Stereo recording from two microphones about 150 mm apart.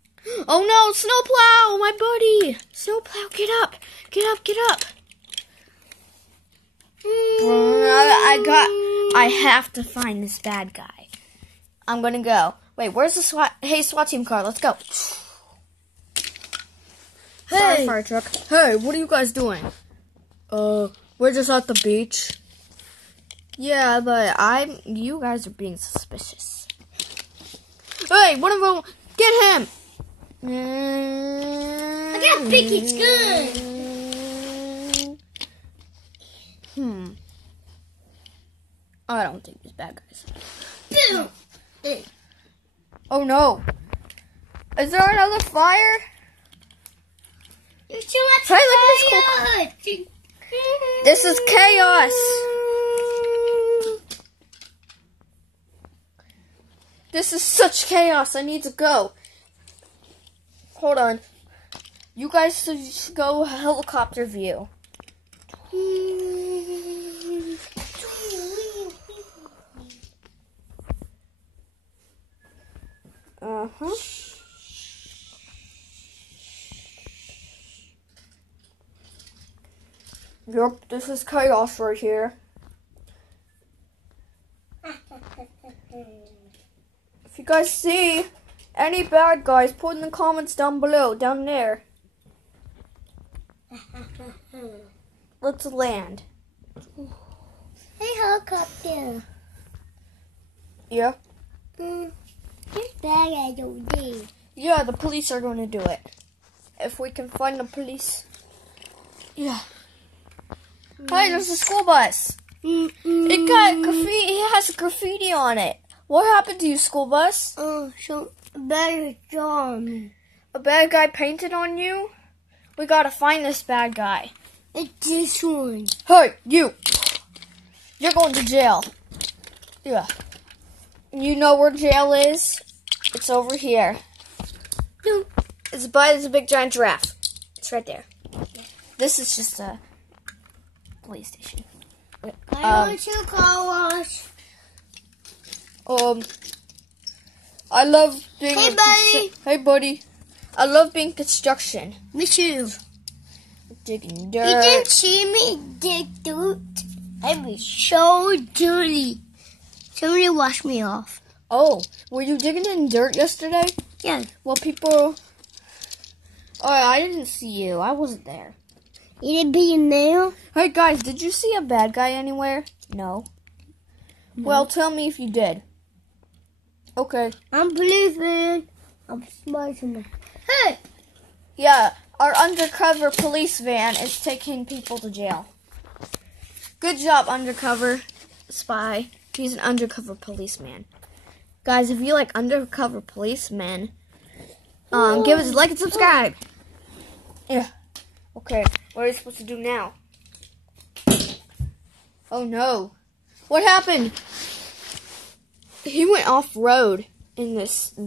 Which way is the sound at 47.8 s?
30° left (ahead or behind).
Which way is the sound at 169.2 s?
35° right (ahead or behind).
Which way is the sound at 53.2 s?
Centre (ahead or behind).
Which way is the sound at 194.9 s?
15° right (ahead or behind).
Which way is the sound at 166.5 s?
20° right (ahead or behind).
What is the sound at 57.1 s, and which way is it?
A woman's voice, centre (ahead or behind).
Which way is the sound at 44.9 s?
15° left (ahead or behind).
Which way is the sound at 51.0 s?
20° left (ahead or behind).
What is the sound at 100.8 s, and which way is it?
Speech, 25° right (ahead or behind).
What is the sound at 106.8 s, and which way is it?
A woman's voice, 15° right (ahead or behind).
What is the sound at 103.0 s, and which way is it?
A child's voice, 55° right (ahead or behind).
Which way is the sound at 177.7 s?
40° right (ahead or behind).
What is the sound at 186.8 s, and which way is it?
A woman's voice, 5° right (ahead or behind).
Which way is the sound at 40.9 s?
90° right.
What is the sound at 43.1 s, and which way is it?
A woman's voice, 10° right (ahead or behind).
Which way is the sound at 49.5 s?
90° left.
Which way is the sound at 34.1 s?
5° left (ahead or behind).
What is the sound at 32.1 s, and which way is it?
A child's voice, 60° right (ahead or behind).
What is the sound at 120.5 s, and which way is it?
A woman's voice, 20° left (ahead or behind).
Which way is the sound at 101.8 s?
70° right (ahead or behind).